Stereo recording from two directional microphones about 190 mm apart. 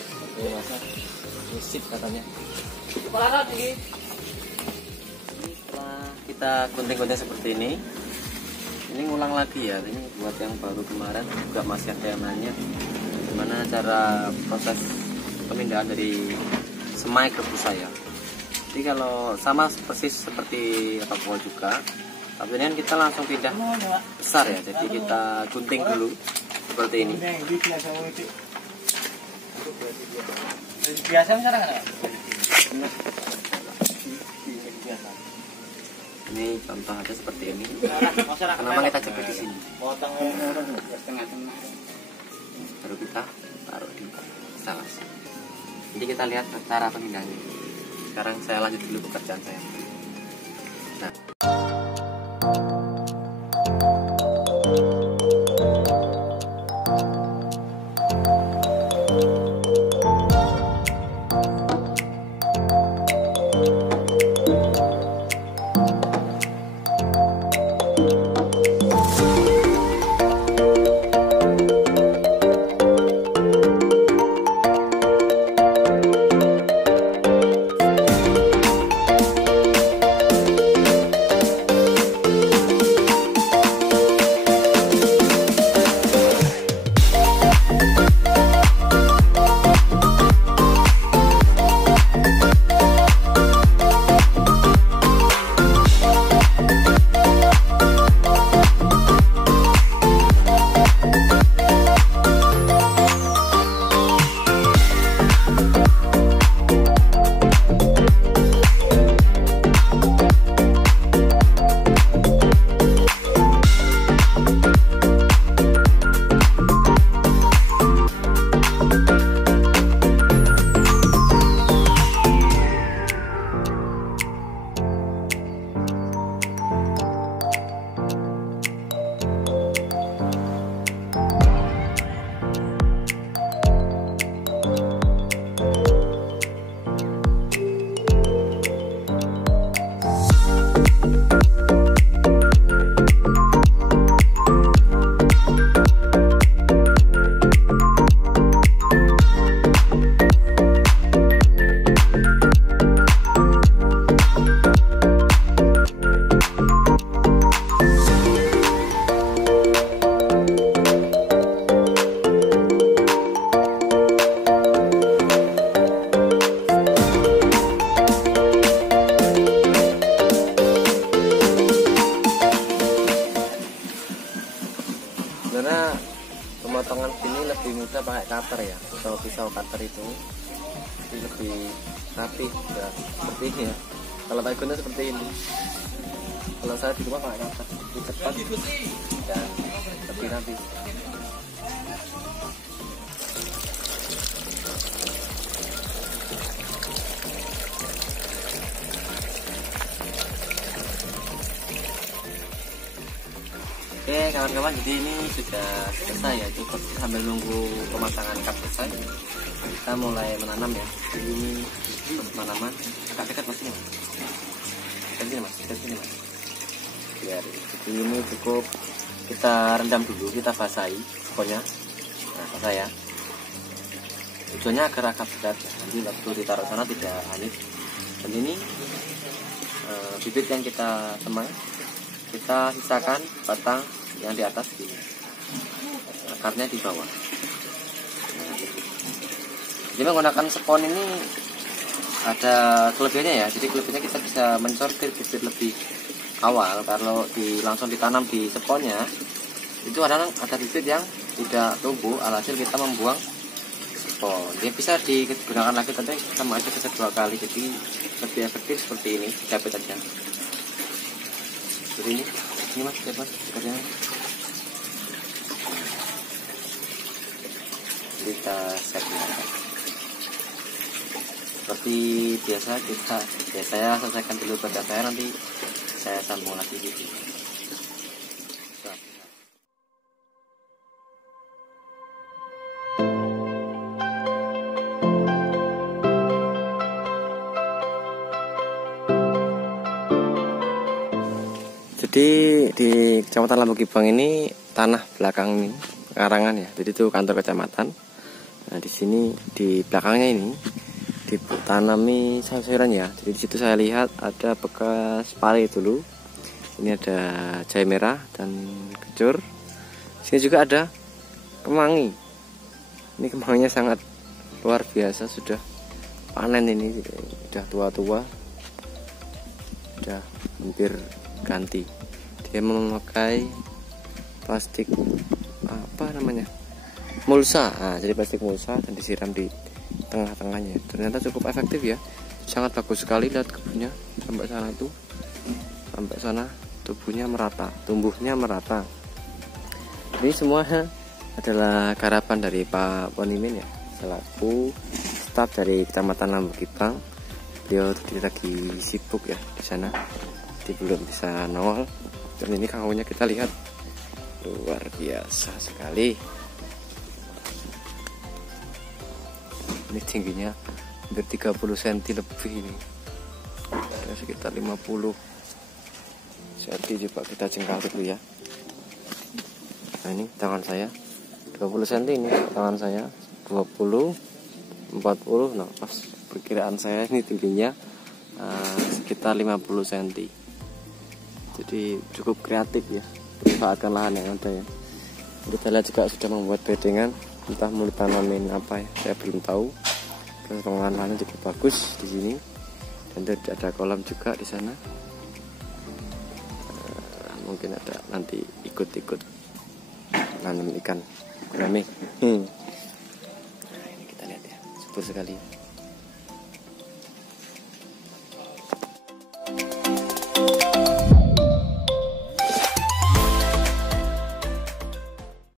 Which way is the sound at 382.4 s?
15° left (ahead or behind).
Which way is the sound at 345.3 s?
15° left (ahead or behind).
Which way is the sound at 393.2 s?
Centre (ahead or behind).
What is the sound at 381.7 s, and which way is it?
Speech, 5° right (ahead or behind).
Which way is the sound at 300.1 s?
5° left (ahead or behind).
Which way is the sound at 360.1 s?
Centre (ahead or behind).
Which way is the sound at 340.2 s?
20° left (ahead or behind).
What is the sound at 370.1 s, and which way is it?
Speech, centre (ahead or behind).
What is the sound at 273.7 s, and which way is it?
Speech, 10° left (ahead or behind).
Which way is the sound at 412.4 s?
Centre (ahead or behind).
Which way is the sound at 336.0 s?
5° left (ahead or behind).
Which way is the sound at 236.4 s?
5° left (ahead or behind).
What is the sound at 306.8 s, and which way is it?
Speech, 5° left (ahead or behind).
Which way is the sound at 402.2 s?
25° left (ahead or behind).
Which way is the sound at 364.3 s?
5° left (ahead or behind).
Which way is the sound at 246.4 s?
Centre (ahead or behind).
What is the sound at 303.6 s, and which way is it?
Speech, centre (ahead or behind).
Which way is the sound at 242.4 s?
5° left (ahead or behind).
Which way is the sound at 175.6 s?
15° right (ahead or behind).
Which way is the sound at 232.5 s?
10° left (ahead or behind).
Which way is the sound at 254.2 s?
Centre (ahead or behind).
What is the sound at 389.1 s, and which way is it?
Speech, 5° left (ahead or behind).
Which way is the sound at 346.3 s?
15° left (ahead or behind).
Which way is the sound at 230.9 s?
10° left (ahead or behind).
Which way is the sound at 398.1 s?
Centre (ahead or behind).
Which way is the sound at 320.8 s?
20° left (ahead or behind).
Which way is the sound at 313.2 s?
10° left (ahead or behind).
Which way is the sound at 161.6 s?
Centre (ahead or behind).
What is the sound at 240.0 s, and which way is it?
Speech, 5° left (ahead or behind).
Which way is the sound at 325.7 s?
5° left (ahead or behind).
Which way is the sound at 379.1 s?
5° left (ahead or behind).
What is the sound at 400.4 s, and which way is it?
Speech, 15° left (ahead or behind).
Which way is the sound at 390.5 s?
15° left (ahead or behind).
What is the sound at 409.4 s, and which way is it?
Music, centre (ahead or behind).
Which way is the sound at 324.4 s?
15° left (ahead or behind).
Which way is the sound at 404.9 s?
Centre (ahead or behind).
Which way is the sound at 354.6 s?
Centre (ahead or behind).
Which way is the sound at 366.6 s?
10° left (ahead or behind).